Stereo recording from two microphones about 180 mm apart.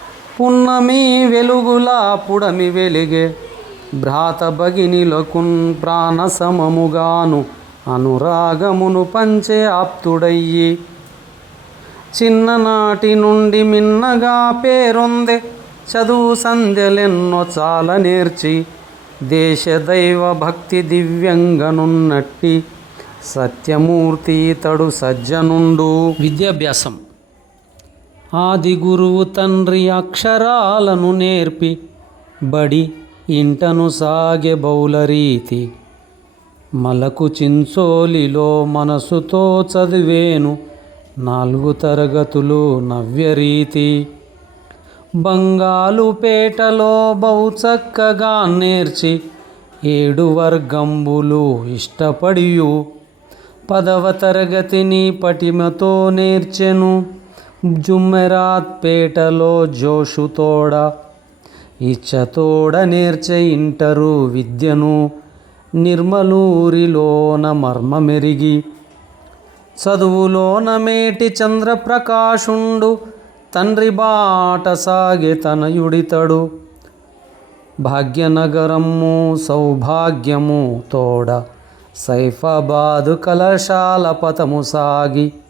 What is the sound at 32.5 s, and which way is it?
A man's voice, 35° right (ahead or behind).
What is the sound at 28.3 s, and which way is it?
Music, 35° right (ahead or behind).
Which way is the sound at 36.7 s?
35° right (ahead or behind).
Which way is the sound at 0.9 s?
25° right (ahead or behind).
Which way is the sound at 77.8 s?
25° right (ahead or behind).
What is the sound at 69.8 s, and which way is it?
Speech, 25° right (ahead or behind).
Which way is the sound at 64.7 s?
10° right (ahead or behind).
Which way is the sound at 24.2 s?
15° right (ahead or behind).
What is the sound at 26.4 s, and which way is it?
Music, 40° right (ahead or behind).